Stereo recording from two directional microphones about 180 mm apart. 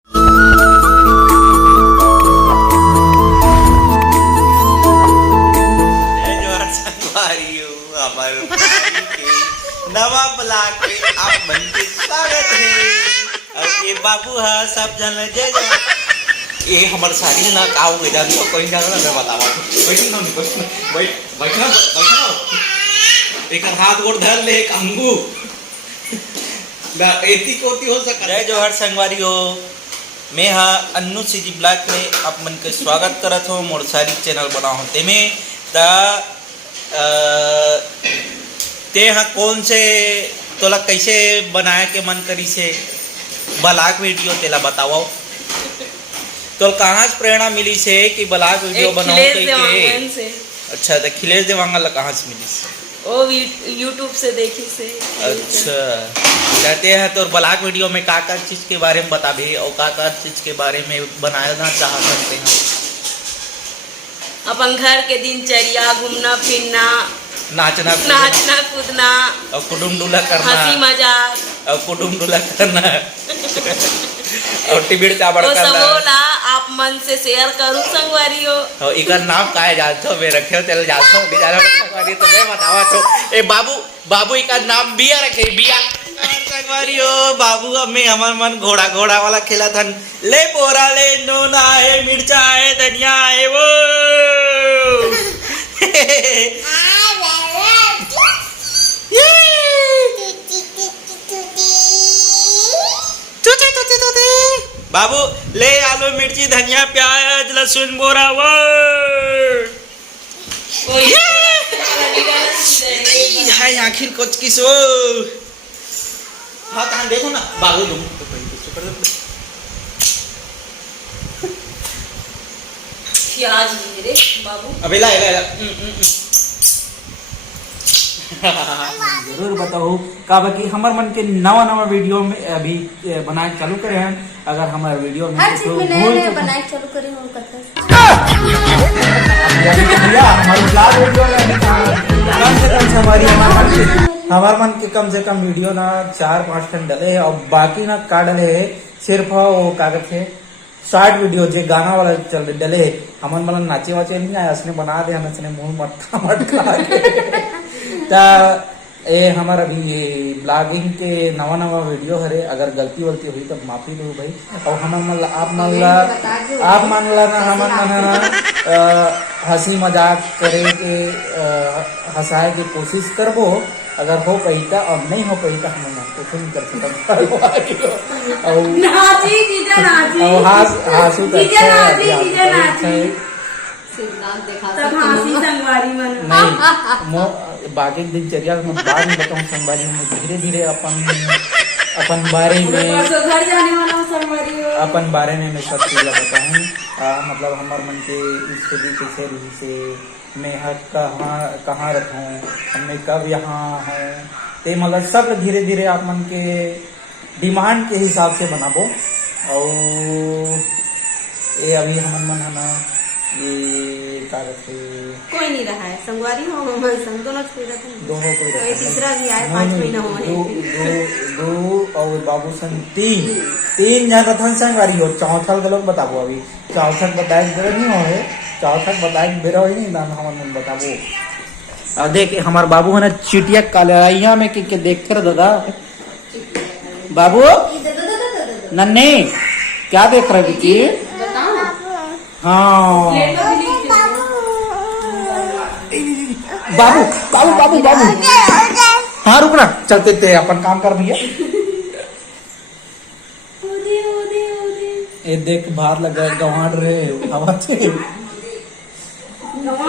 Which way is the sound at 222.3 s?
15° right (ahead or behind).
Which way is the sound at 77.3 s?
5° right (ahead or behind).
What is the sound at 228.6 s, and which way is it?
Speech, 20° right (ahead or behind).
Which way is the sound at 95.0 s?
10° left (ahead or behind).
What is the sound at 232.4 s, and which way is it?
A man's voice, 15° left (ahead or behind).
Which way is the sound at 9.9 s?
15° left (ahead or behind).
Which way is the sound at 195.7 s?
Centre (ahead or behind).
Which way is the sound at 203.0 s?
15° right (ahead or behind).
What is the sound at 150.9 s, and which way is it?
A man's voice, 15° right (ahead or behind).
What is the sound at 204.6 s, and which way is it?
Speech, 10° right (ahead or behind).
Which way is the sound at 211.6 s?
15° right (ahead or behind).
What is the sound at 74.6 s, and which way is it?
A man's voice, 10° left (ahead or behind).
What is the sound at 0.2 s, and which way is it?
Music, centre (ahead or behind).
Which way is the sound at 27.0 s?
55° left (ahead or behind).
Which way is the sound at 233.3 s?
50° left (ahead or behind).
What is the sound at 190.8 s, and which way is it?
A man's voice, centre (ahead or behind).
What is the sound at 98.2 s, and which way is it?
Dog, 25° left (ahead or behind).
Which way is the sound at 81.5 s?
55° left (ahead or behind).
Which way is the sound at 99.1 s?
15° left (ahead or behind).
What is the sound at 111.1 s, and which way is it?
A child's voice, 10° left (ahead or behind).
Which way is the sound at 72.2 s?
10° left (ahead or behind).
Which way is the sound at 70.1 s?
10° left (ahead or behind).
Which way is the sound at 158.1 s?
20° right (ahead or behind).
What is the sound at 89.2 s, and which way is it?
A man's voice, 10° right (ahead or behind).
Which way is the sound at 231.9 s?
Centre (ahead or behind).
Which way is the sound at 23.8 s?
55° left (ahead or behind).